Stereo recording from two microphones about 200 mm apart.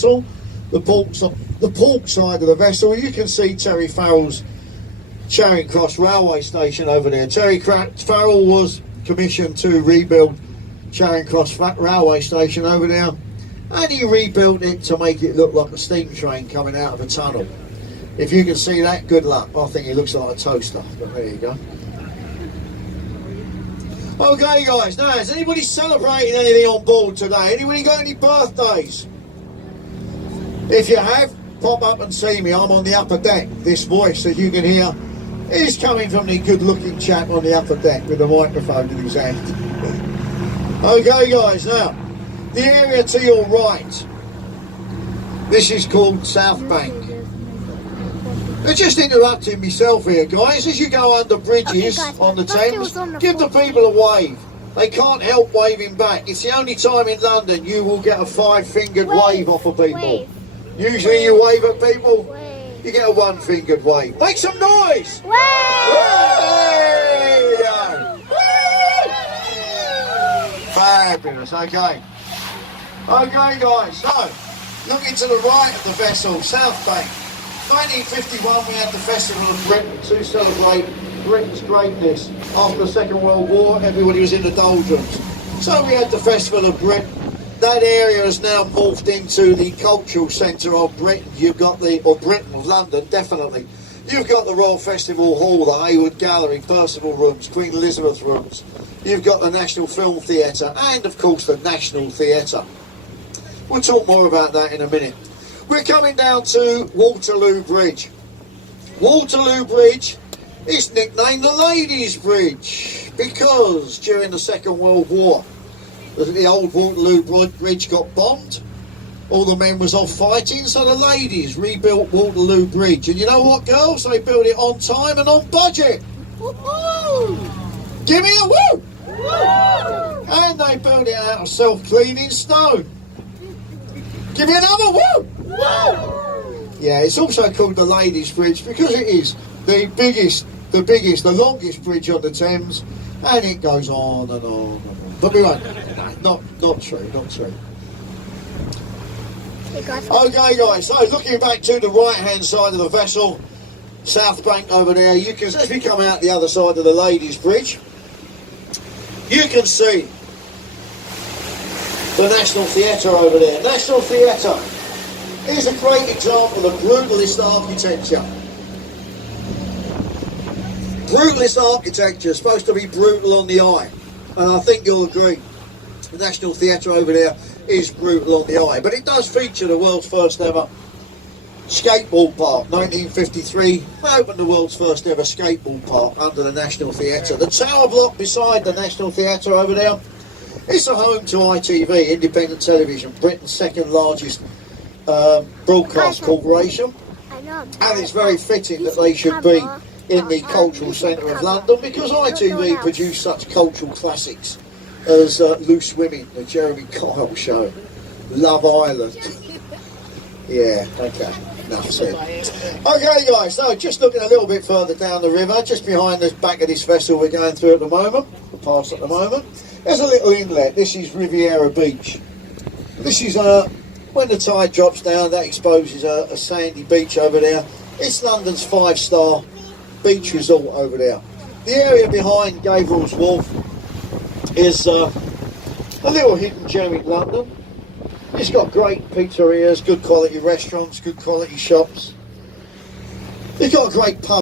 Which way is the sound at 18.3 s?
50° left (ahead or behind).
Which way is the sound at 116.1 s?
60° left (ahead or behind).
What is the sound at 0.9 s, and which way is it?
A man's voice, 40° left (ahead or behind).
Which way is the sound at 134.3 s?
45° left (ahead or behind).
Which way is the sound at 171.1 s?
55° left (ahead or behind).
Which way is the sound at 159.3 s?
50° left (ahead or behind).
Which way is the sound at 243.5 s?
45° left (ahead or behind).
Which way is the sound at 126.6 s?
10° right (ahead or behind).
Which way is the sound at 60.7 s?
65° left (ahead or behind).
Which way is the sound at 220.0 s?
30° left (ahead or behind).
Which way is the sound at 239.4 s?
55° left (ahead or behind).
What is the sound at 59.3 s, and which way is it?
A man's voice, 55° left (ahead or behind).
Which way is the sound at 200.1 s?
45° left (ahead or behind).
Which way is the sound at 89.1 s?
50° left (ahead or behind).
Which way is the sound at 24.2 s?
50° left (ahead or behind).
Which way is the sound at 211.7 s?
40° left (ahead or behind).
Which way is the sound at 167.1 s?
45° left (ahead or behind).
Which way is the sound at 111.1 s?
60° left (ahead or behind).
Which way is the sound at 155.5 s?
55° left (ahead or behind).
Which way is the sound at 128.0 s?
45° left (ahead or behind).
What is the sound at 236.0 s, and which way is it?
Speech, 45° left (ahead or behind).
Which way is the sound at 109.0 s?
60° left (ahead or behind).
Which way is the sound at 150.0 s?
45° left (ahead or behind).